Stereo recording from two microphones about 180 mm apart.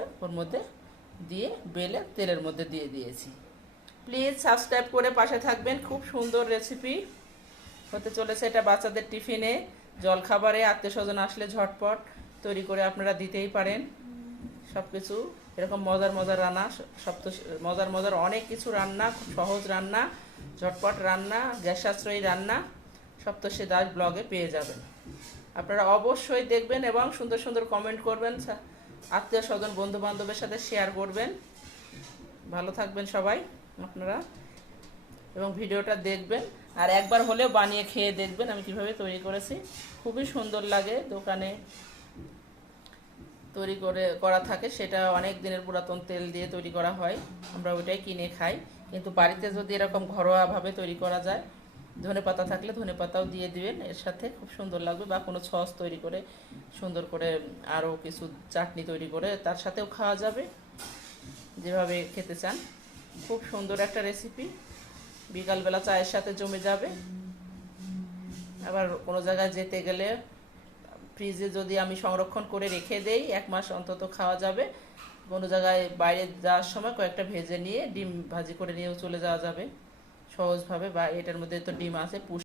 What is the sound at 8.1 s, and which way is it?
Speech, 60° right (ahead or behind).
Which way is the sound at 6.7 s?
15° right (ahead or behind).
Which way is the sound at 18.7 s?
65° right (ahead or behind).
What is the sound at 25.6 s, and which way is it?
Speech, 60° right (ahead or behind).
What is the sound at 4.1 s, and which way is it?
A woman's voice, 65° right (ahead or behind).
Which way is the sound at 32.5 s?
55° right (ahead or behind).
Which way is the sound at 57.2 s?
70° right (ahead or behind).